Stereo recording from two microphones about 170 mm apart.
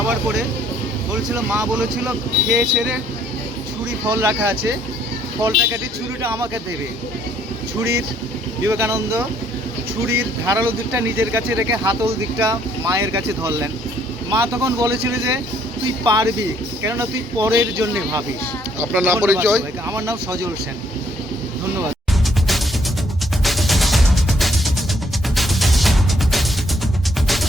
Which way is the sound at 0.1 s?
5° right (ahead or behind).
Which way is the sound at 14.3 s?
20° right (ahead or behind).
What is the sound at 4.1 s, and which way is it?
Speech, 15° right (ahead or behind).